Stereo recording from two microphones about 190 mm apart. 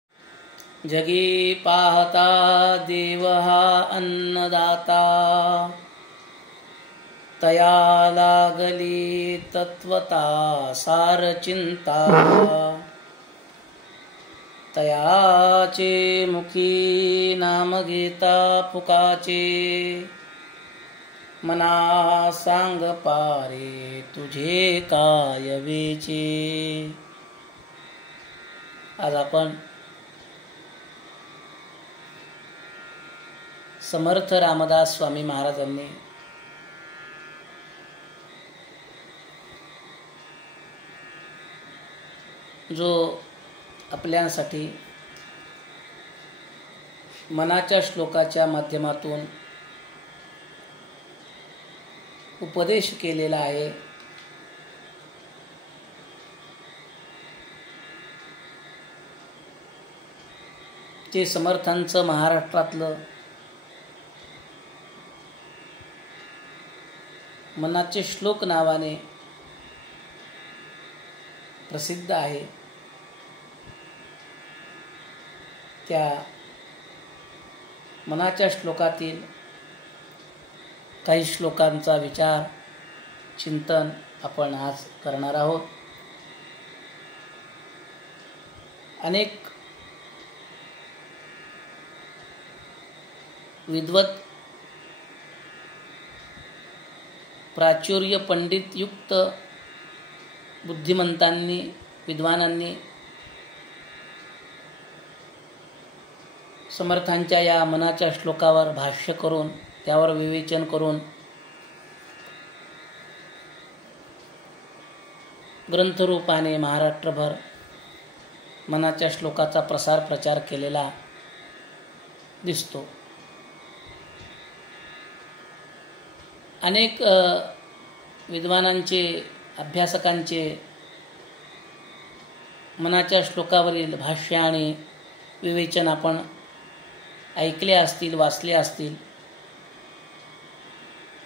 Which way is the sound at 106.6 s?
25° left (ahead or behind).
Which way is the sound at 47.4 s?
30° left (ahead or behind).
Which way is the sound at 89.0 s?
30° left (ahead or behind).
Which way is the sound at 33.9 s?
30° left (ahead or behind).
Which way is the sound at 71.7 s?
25° left (ahead or behind).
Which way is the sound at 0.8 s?
30° left (ahead or behind).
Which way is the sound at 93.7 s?
30° left (ahead or behind).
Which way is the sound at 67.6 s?
25° left (ahead or behind).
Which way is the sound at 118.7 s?
30° left (ahead or behind).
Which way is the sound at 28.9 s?
30° left (ahead or behind).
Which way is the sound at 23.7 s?
30° left (ahead or behind).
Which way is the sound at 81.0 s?
35° left (ahead or behind).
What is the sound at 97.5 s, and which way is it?
Speech, 30° left (ahead or behind).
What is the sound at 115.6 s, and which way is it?
Speech, 30° left (ahead or behind).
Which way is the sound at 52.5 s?
30° left (ahead or behind).